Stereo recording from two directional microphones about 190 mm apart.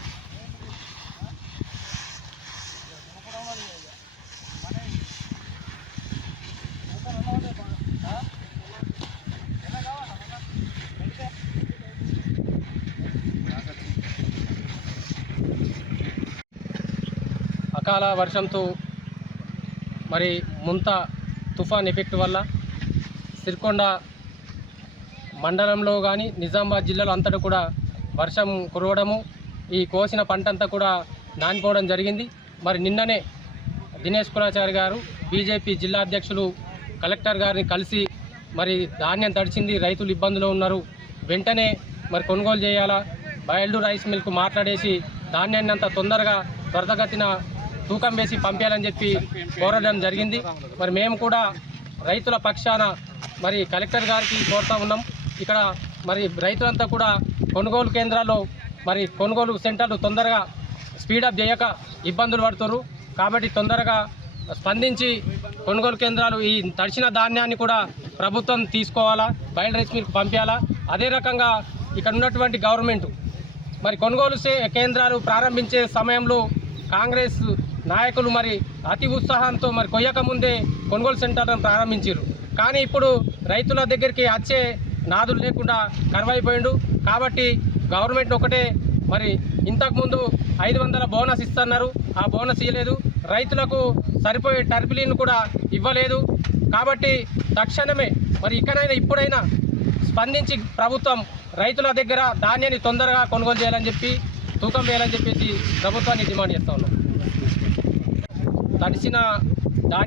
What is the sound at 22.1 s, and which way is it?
Speech, 30° left (ahead or behind).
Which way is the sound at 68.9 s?
30° left (ahead or behind).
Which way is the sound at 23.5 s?
25° left (ahead or behind).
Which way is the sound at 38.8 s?
30° left (ahead or behind).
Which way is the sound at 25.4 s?
25° left (ahead or behind).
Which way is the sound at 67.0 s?
30° left (ahead or behind).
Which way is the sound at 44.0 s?
30° left (ahead or behind).